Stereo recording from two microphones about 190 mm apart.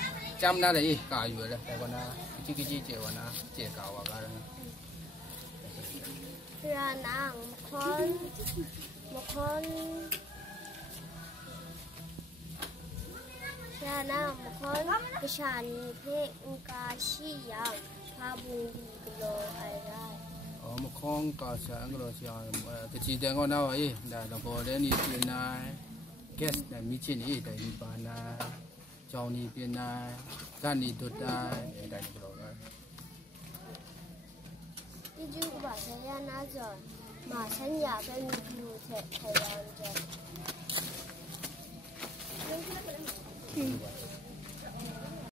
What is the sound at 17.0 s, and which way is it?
A child's voice, 20° right (ahead or behind).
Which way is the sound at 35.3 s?
15° right (ahead or behind).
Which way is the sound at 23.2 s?
10° left (ahead or behind).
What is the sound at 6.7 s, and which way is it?
A child's voice, 15° right (ahead or behind).